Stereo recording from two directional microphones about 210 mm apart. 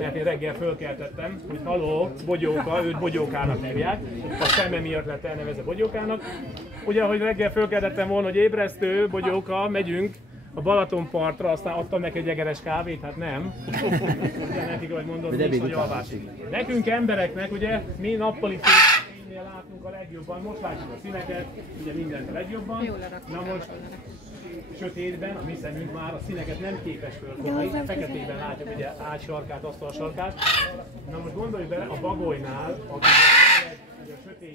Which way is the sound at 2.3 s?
Centre (ahead or behind).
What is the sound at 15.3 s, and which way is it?
Speech, 40° right (ahead or behind).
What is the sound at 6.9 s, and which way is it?
A man's voice, 5° left (ahead or behind).